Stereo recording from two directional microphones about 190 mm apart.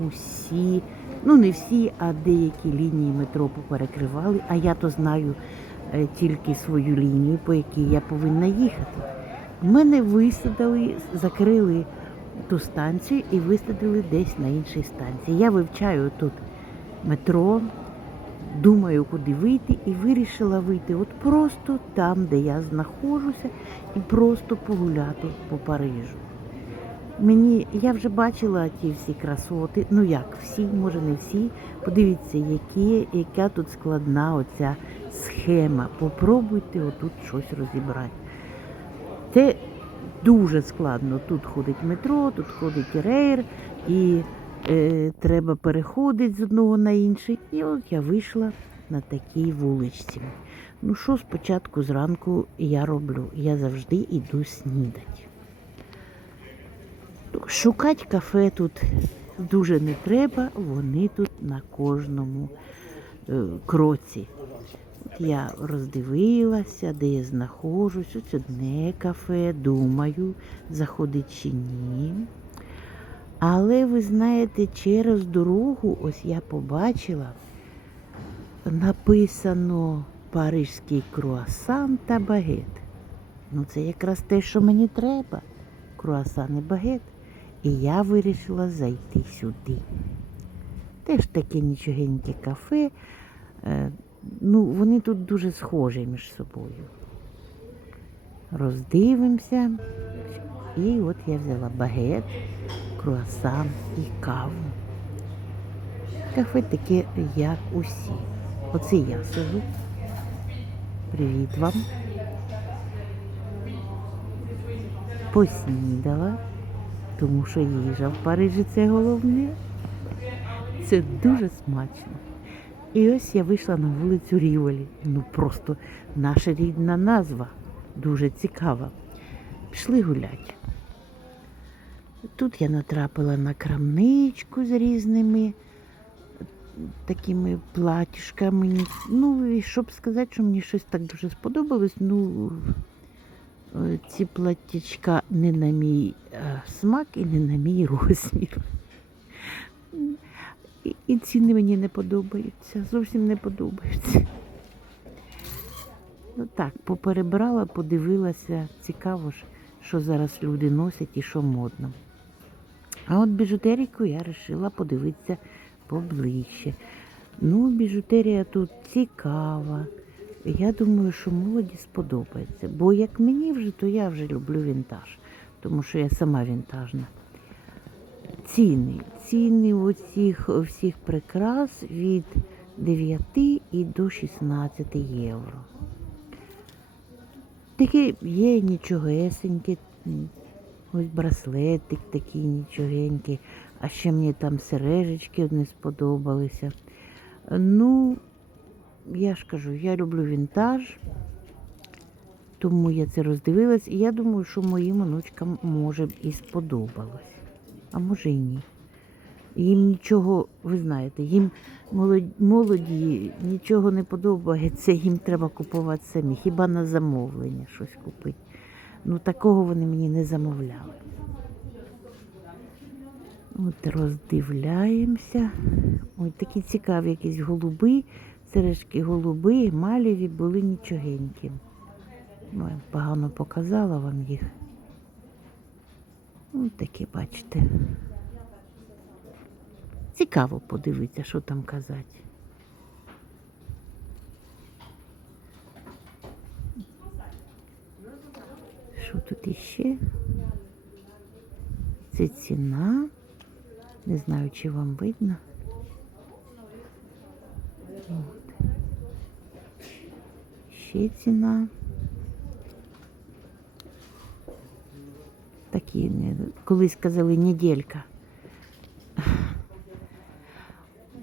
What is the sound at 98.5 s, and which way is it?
Speech, 5° right (ahead or behind).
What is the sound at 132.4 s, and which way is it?
Speech, centre (ahead or behind).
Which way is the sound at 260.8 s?
10° right (ahead or behind).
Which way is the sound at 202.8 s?
10° right (ahead or behind).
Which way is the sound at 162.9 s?
5° right (ahead or behind).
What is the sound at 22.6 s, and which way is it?
Speech, 10° right (ahead or behind).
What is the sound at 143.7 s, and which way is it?
Speech, centre (ahead or behind).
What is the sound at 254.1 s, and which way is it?
Speech, 5° right (ahead or behind).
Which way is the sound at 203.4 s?
10° right (ahead or behind).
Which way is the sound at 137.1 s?
5° right (ahead or behind).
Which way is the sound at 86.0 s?
10° right (ahead or behind).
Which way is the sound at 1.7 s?
10° right (ahead or behind).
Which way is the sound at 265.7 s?
10° right (ahead or behind).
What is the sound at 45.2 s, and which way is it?
Speech, 15° right (ahead or behind).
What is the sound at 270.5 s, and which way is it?
Music, 5° right (ahead or behind).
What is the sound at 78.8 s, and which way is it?
Speech, 5° right (ahead or behind).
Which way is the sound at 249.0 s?
10° right (ahead or behind).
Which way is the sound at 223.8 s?
10° right (ahead or behind).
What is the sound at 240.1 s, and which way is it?
A woman's voice, 5° right (ahead or behind).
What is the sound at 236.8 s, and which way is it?
A woman's voice, 10° right (ahead or behind).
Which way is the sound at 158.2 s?
10° right (ahead or behind).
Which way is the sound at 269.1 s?
5° right (ahead or behind).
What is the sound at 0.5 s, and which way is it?
Speech, 5° right (ahead or behind).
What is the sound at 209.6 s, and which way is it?
Speech, 10° right (ahead or behind).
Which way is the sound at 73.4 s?
5° right (ahead or behind).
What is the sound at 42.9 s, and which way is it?
Speech, 10° right (ahead or behind).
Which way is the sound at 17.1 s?
5° right (ahead or behind).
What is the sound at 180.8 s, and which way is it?
Speech, 10° right (ahead or behind).